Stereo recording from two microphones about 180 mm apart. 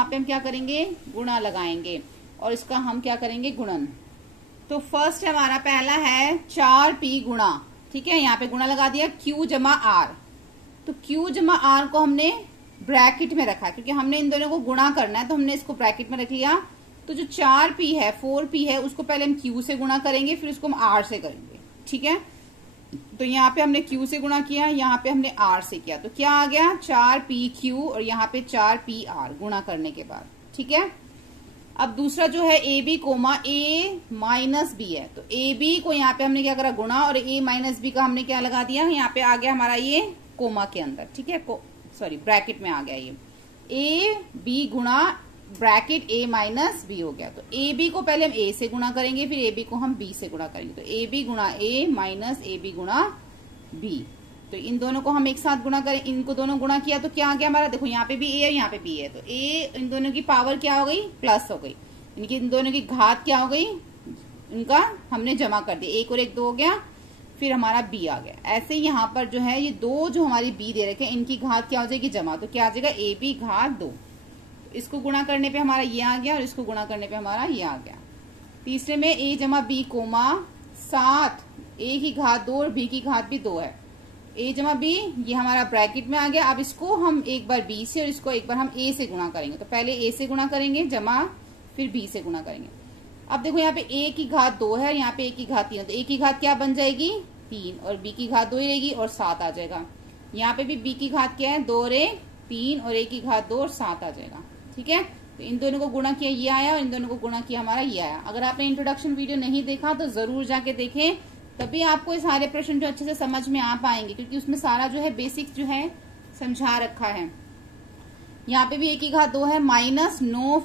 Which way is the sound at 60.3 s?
30° right (ahead or behind).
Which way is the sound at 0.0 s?
35° right (ahead or behind).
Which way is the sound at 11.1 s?
30° right (ahead or behind).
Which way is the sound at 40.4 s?
30° right (ahead or behind).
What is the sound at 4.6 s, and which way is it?
Speech, 40° right (ahead or behind).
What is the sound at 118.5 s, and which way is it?
A woman's voice, 25° right (ahead or behind).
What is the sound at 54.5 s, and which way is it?
A woman's voice, 30° right (ahead or behind).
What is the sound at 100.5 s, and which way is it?
A woman's voice, 30° right (ahead or behind).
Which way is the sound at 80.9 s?
25° right (ahead or behind).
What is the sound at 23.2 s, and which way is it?
A woman's voice, 35° right (ahead or behind).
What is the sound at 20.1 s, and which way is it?
A woman's voice, 30° right (ahead or behind).